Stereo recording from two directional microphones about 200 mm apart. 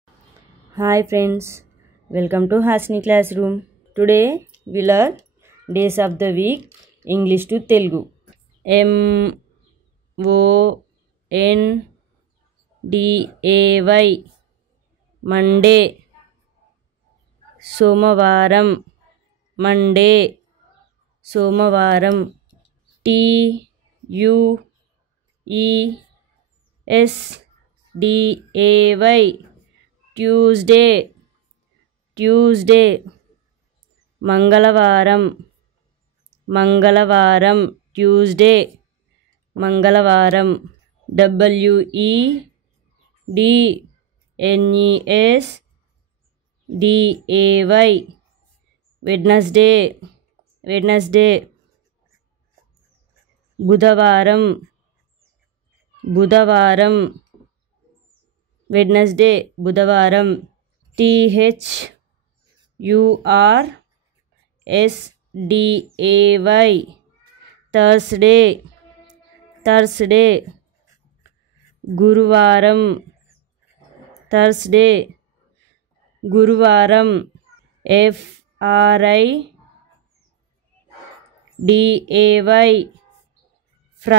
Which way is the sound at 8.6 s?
55° right (ahead or behind).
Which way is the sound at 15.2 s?
55° right (ahead or behind).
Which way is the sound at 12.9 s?
60° right (ahead or behind).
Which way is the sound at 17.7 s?
55° right (ahead or behind).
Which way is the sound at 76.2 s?
65° right (ahead or behind).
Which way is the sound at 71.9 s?
60° right (ahead or behind).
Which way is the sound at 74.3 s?
60° right (ahead or behind).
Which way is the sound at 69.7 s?
60° right (ahead or behind).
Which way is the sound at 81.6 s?
65° right (ahead or behind).